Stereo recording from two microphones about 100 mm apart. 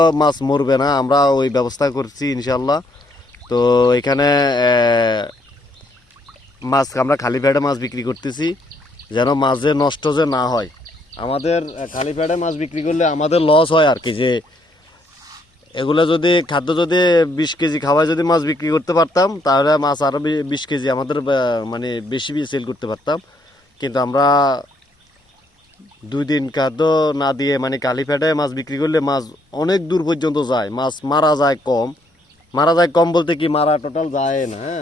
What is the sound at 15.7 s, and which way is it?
A man's voice, 60° left (ahead or behind).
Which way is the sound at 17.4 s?
45° left (ahead or behind).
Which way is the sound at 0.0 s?
45° left (ahead or behind).